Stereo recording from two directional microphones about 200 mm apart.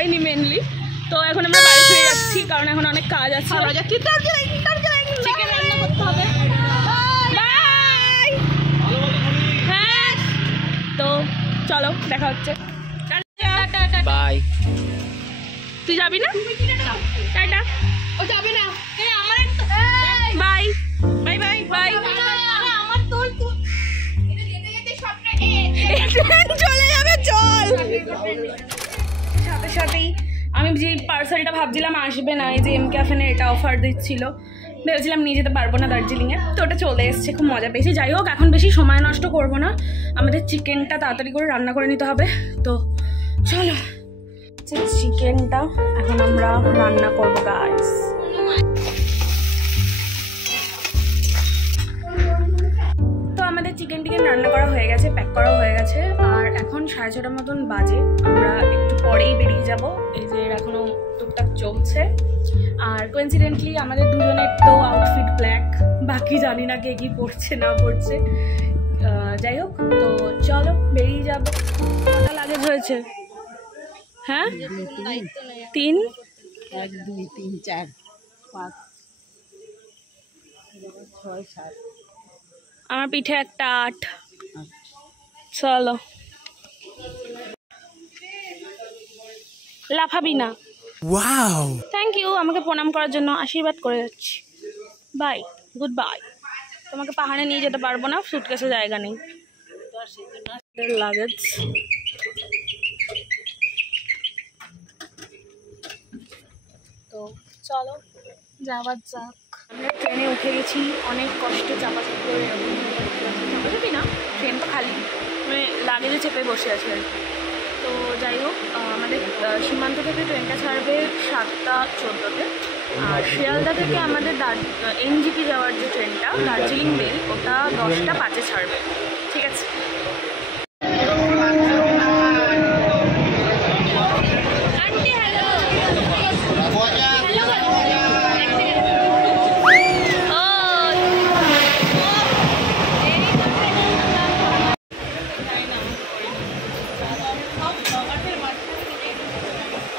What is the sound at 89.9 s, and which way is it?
A woman's voice, 5° left (ahead or behind).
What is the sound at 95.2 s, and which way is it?
A woman's voice, centre (ahead or behind).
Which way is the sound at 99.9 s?
30° left (ahead or behind).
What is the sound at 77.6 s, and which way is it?
Speech, 35° left (ahead or behind).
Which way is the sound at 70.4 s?
15° left (ahead or behind).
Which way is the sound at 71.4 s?
Centre (ahead or behind).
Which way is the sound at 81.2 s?
35° right (ahead or behind).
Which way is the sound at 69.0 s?
15° left (ahead or behind).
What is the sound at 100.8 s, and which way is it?
A woman's voice, 5° right (ahead or behind).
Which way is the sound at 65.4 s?
15° left (ahead or behind).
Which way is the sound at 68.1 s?
15° left (ahead or behind).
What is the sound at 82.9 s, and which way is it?
A woman's voice, centre (ahead or behind).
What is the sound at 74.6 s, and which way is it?
Speech, 40° left (ahead or behind).